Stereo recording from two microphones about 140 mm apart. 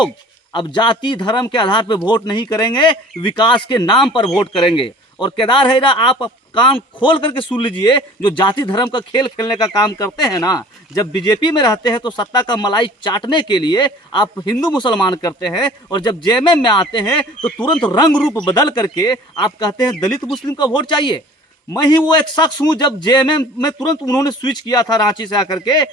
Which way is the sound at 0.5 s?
35° left (ahead or behind).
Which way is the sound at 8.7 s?
35° left (ahead or behind).